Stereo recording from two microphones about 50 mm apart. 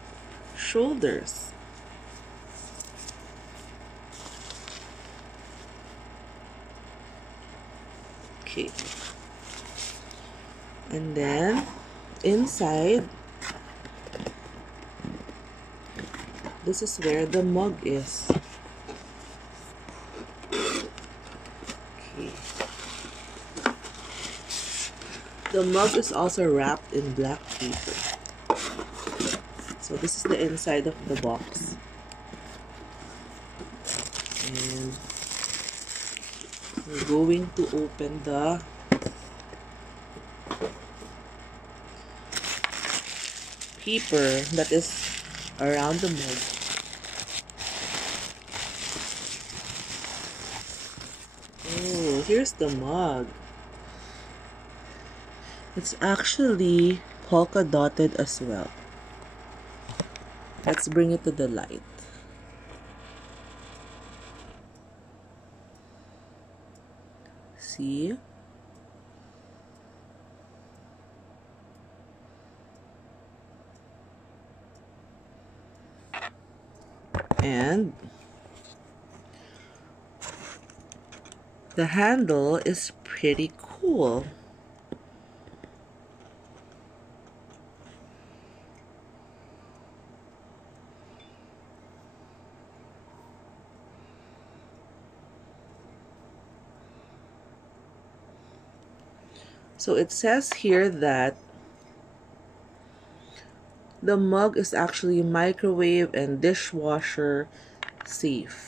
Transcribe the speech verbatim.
shoulders, okay, and then inside, this is where the mug is. Okay. The mug is also wrapped in black paper. So this is the inside of the box. And we're going to open the paper that is around the mug. Oh, here's the mug. It's actually polka dotted as well. Let's bring it to the light. See? And the handle is pretty cool. So it says here that the mug is actually microwave and dishwasher safe.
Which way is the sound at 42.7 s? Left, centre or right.
Right.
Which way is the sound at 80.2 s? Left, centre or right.
Right.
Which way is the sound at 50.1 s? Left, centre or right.
Right.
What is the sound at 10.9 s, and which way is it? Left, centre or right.
Speech, centre.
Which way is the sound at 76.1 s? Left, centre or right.
Left.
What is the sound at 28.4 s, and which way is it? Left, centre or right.
Chopping, centre.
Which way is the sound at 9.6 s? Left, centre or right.
Centre.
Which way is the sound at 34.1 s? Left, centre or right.
Left.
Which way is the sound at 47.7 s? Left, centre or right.
Right.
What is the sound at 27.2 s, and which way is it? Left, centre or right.
Speech, centre.